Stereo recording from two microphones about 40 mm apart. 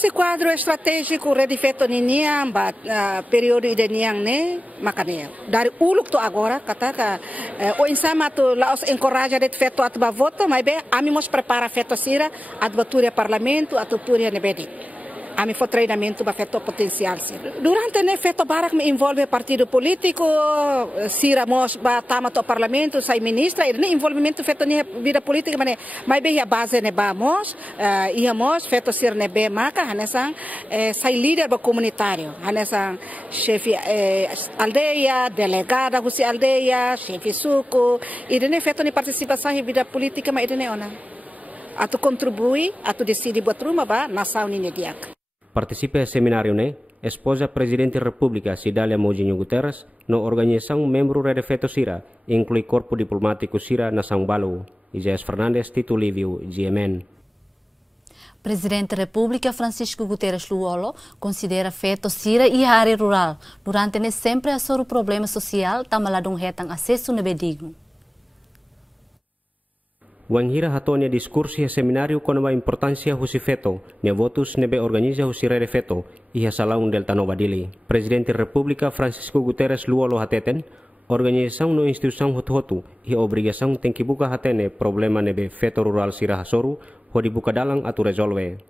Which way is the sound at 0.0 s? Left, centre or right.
Right.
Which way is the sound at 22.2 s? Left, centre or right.
Right.